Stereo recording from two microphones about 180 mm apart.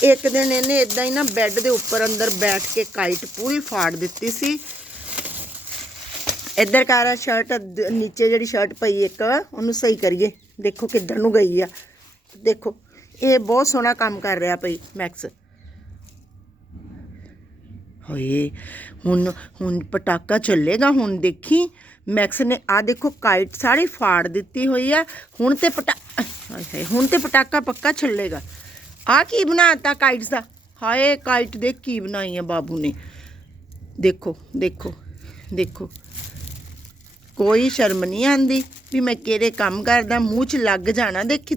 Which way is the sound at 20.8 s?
5° left (ahead or behind).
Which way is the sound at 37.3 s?
5° left (ahead or behind).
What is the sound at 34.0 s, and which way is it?
Speech, 5° left (ahead or behind).